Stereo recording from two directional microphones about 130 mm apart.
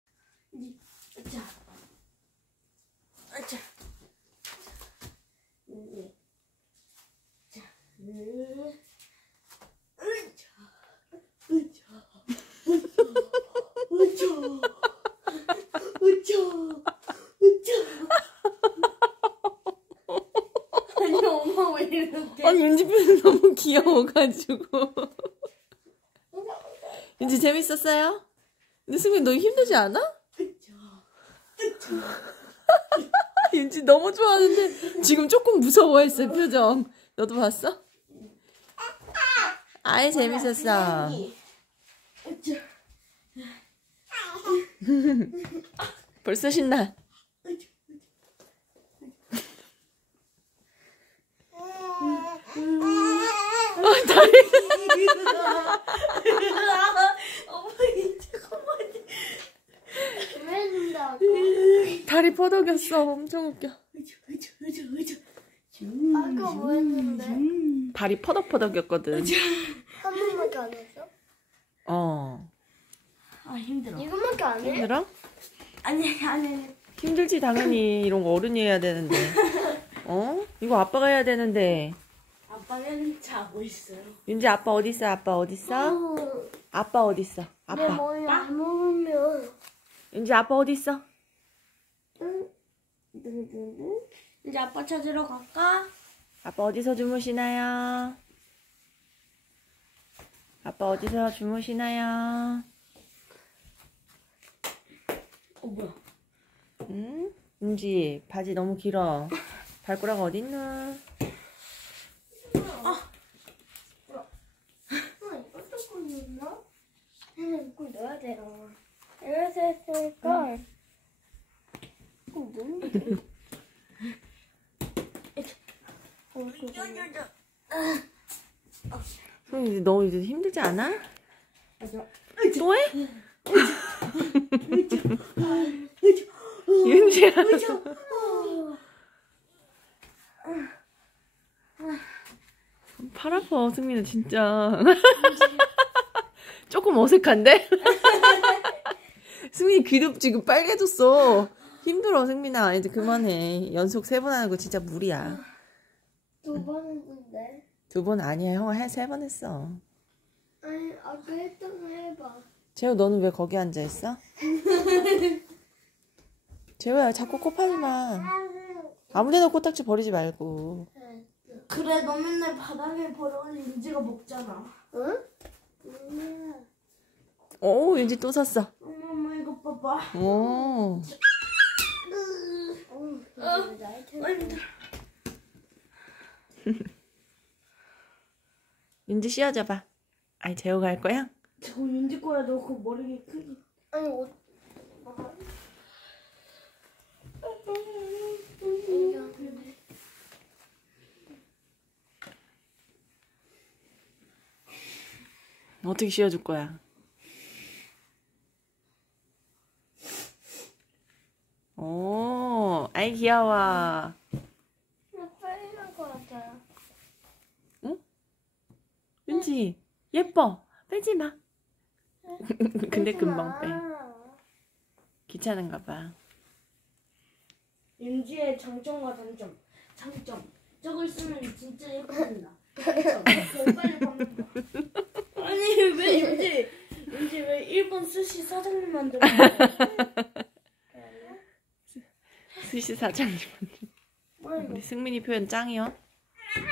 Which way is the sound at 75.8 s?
15° left (ahead or behind).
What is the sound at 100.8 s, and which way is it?
Speech, 5° right (ahead or behind).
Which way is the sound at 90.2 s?
10° left (ahead or behind).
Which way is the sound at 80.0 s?
Centre (ahead or behind).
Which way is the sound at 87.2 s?
15° left (ahead or behind).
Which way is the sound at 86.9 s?
5° right (ahead or behind).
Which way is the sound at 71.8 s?
5° right (ahead or behind).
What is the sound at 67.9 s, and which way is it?
Speech, centre (ahead or behind).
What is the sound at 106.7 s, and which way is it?
Speech, centre (ahead or behind).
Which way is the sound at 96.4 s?
10° left (ahead or behind).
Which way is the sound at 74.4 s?
30° right (ahead or behind).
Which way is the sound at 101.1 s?
10° left (ahead or behind).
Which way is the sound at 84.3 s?
10° left (ahead or behind).